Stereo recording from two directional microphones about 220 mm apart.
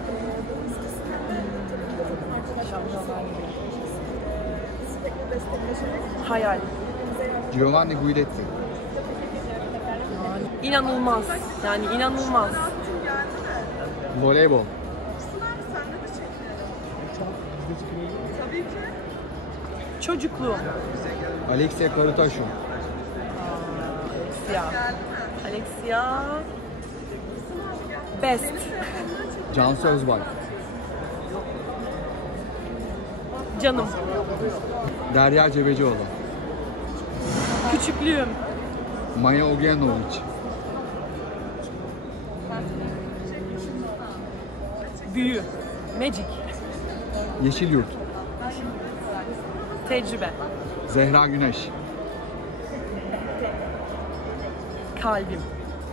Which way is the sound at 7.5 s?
30° left (ahead or behind).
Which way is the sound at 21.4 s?
30° left (ahead or behind).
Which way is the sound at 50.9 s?
30° left (ahead or behind).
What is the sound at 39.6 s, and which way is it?
A man's voice, 30° left (ahead or behind).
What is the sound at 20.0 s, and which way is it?
Speech, 5° right (ahead or behind).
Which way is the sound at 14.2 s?
30° left (ahead or behind).